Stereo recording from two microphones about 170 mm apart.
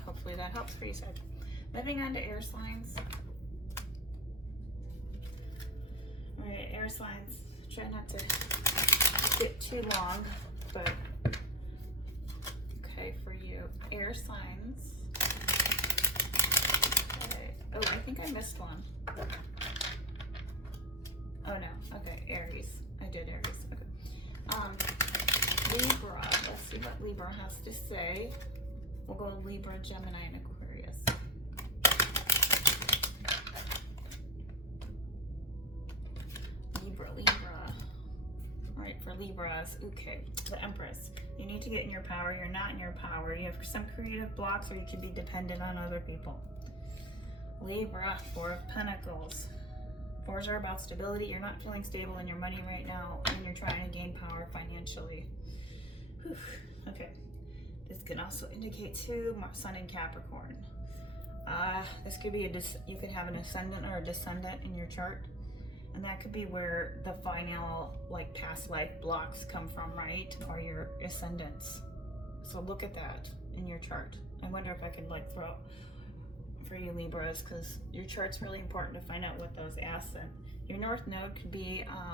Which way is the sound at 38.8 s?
30° left (ahead or behind).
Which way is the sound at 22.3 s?
30° left (ahead or behind).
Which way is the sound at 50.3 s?
25° left (ahead or behind).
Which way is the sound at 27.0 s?
25° left (ahead or behind).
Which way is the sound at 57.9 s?
35° left (ahead or behind).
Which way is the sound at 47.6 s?
25° left (ahead or behind).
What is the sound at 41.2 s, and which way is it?
Speech, 30° left (ahead or behind).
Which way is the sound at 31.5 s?
15° left (ahead or behind).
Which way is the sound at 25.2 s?
15° left (ahead or behind).